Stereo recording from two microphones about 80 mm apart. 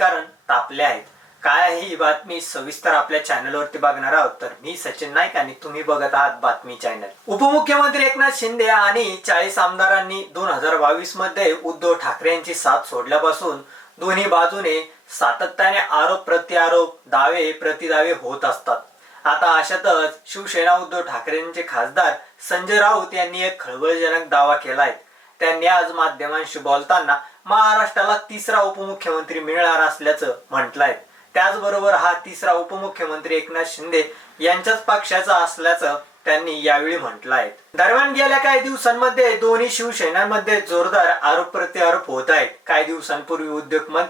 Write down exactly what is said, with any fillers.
कारण तापले आहेत. काय आहे ही बातमी सविस्तर आपल्या चॅनलवरती बघणार आहोत. तर मी सचिन नाईक आणि तुम्ही बघत आहात बातमी चॅनल. उपमुख्यमंत्री एकनाथ शिंदे आणि चाळीस आमदारांनी दोन हजार बावीस मध्ये उद्धव ठाकरे यांची साथ सोडल्यापासून दोन्ही बाजूने सातत्याने आरोप प्रत्यारोप दावे प्रतिदावे होत असतात. आता अशातच शिवसेना उद्धव ठाकरेंचे खासदार संजय राऊत यांनी एक खळबळजनक दावा केला आहे. त्यांनी आज माध्यमांशी बोलताना महाराष्ट्राला तिसरा उपमुख्यमंत्री मिळणार असल्याचं म्हटलंय. त्याचबरोबर हा तिसरा उपमुख्यमंत्री एकनाथ शिंदे यांच्याच पक्षाचा असल्याचं त्यांनी यावेळी म्हटलं आहे. दरम्यान गेल्या काही दिवसांमध्ये दोन्ही शिवसेनांमध्ये जोरदार आरोप प्रत्यारोप होत आहेत. काही दिवसांपूर्वी उद्योग मंत्री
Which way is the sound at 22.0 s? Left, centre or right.
Centre.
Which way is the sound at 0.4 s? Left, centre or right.
Centre.